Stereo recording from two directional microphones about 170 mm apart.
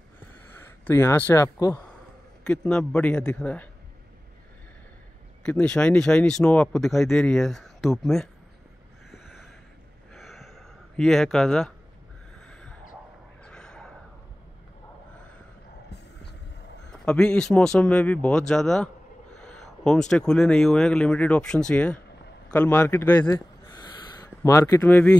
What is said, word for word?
तो यहाँ से आपको कितना बढ़िया दिख रहा है, कितनी शाइनी शाइनी स्नो आपको दिखाई दे रही है धूप में। ये है काजा। अभी इस मौसम में भी बहुत ज़्यादा होम स्टे खुले नहीं हुए हैं, लिमिटेड ऑप्शंस ही हैं। कल मार्केट गए थे, मार्केट में भी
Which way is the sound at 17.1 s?
5° left (ahead or behind).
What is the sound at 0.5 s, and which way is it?
Speech, 15° left (ahead or behind).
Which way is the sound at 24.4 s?
20° left (ahead or behind).